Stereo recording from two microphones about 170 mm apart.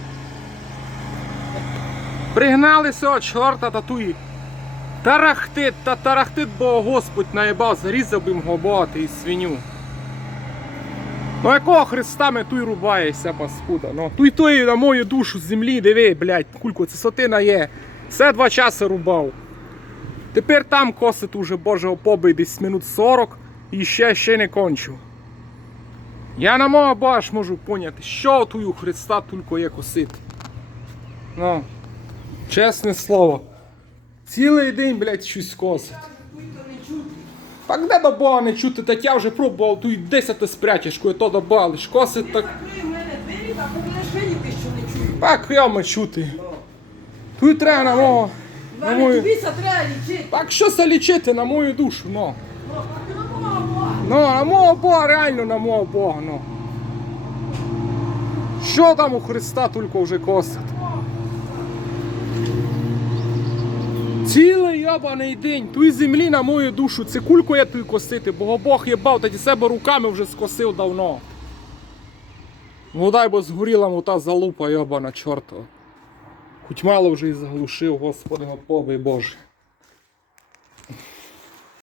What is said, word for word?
Пригнали всього чорта татуї. Тарахтит, та тарахтит, бо Господь наїбав, зарізав би мгоботи і свиню. Ну якого Христа ми туй рубаєшся, паскуда? Ну, туй той на мою душу з землі, диви, блядь, кулько, це сотина є. Все два часи рубав. Тепер там косить уже Божого побий десь минут сорок і ще, ще не кончив. Я на мого Бога ж можу поняти, що тую Христа тільки є косити. Ну, чесне слово. Цілий день, блядь, щось косить. Так де до Бога не чути, так я вже пробував, тут десять ти спрячеш, коли то до Бога лиш косить, так... Так, я ме чути. Тут треба на мого... На мою... Так що це лічити на мою душу, ну. Ну, на мого Бога, реально на мого Бога, ну. Що там у Христа тільки вже косить? Цілий ябаний день, туй землі на мою душу, це кульку я туй косити, бо Бог єбав, та ті себе руками вже скосив давно. Ну дай бо згоріла му та залупа ябана чортова. Хоч мало вже і заглушив, Господи, побий Боже.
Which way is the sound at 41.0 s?
35° left (ahead or behind).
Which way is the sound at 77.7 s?
65° left (ahead or behind).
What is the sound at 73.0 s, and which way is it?
Speech, 30° left (ahead or behind).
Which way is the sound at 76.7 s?
45° left (ahead or behind).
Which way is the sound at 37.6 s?
20° left (ahead or behind).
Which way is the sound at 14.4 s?
5° left (ahead or behind).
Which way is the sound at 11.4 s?
5° left (ahead or behind).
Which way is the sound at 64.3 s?
25° left (ahead or behind).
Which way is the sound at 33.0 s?
Centre (ahead or behind).